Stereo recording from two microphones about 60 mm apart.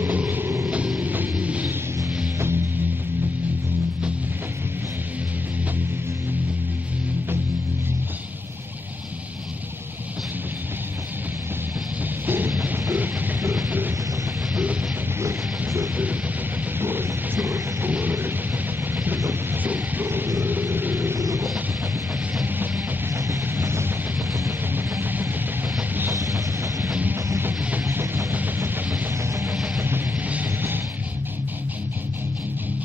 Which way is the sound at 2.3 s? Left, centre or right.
Right.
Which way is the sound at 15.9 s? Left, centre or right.
Right.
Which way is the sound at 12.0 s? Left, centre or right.
Right.